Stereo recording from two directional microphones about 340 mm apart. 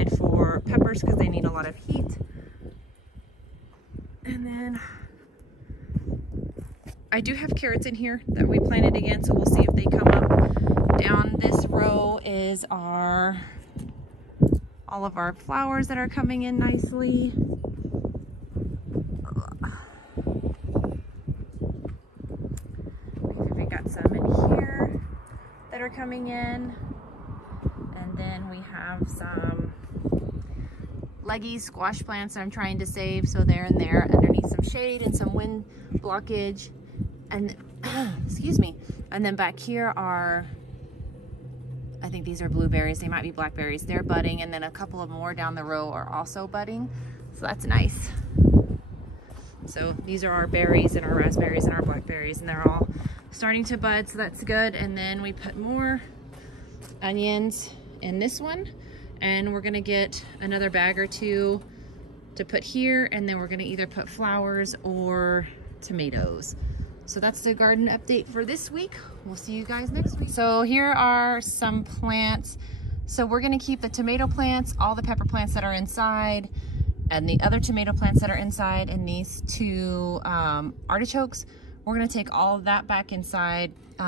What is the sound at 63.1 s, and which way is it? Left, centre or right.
A woman's voice, centre.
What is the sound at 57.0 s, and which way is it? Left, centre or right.
Speech, centre.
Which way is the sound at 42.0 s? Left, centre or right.
Centre.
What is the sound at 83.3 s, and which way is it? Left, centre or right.
A woman's voice, centre.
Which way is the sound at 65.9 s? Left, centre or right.
Centre.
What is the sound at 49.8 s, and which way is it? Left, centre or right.
Speech, centre.